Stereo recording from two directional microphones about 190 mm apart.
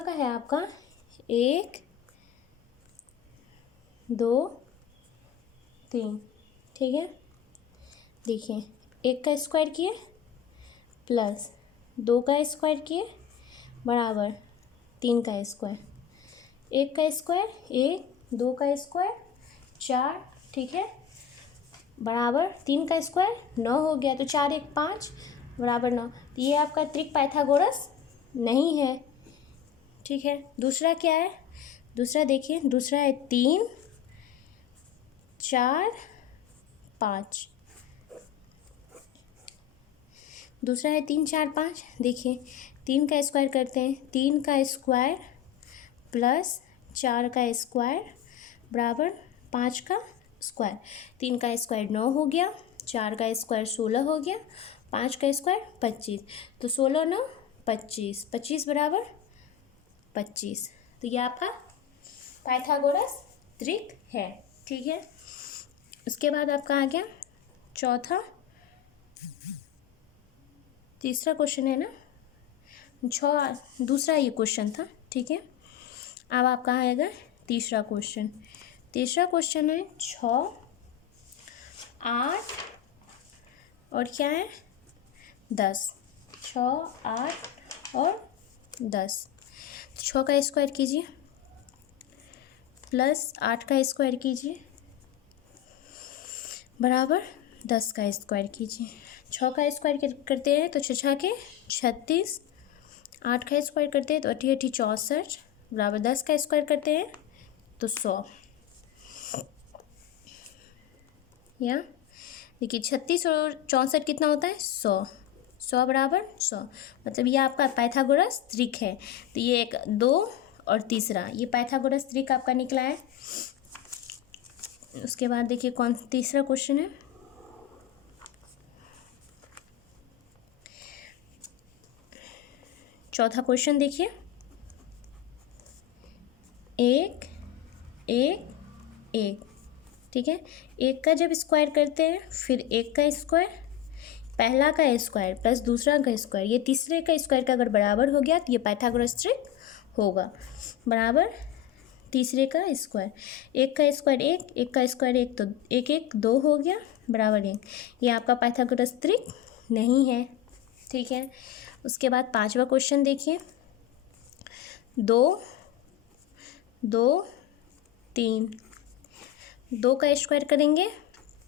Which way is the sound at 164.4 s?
55° left (ahead or behind).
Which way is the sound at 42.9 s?
45° left (ahead or behind).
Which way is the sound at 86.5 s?
40° left (ahead or behind).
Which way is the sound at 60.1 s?
40° left (ahead or behind).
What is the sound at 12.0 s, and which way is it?
Speech, 25° left (ahead or behind).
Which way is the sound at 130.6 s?
50° left (ahead or behind).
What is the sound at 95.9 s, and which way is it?
Speech, 50° left (ahead or behind).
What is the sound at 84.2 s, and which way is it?
A woman's voice, 45° left (ahead or behind).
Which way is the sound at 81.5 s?
45° left (ahead or behind).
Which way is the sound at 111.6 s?
45° left (ahead or behind).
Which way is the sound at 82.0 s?
45° left (ahead or behind).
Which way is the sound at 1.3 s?
35° left (ahead or behind).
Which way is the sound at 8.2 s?
20° left (ahead or behind).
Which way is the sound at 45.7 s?
45° left (ahead or behind).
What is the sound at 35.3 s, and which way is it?
Speech, 45° left (ahead or behind).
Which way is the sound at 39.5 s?
25° left (ahead or behind).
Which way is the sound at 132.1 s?
50° left (ahead or behind).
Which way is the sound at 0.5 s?
20° left (ahead or behind).